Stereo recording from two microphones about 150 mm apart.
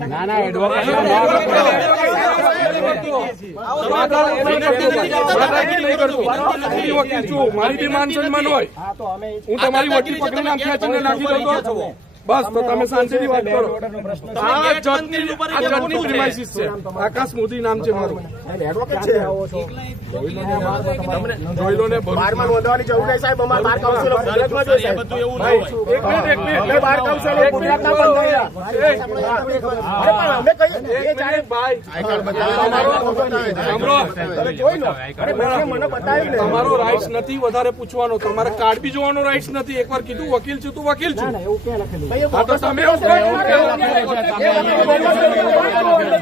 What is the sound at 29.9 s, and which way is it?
A man's voice, 20° left (ahead or behind).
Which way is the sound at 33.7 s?
10° right (ahead or behind).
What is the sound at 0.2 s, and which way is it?
Speech, 5° left (ahead or behind).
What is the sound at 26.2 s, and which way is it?
Speech, 10° left (ahead or behind).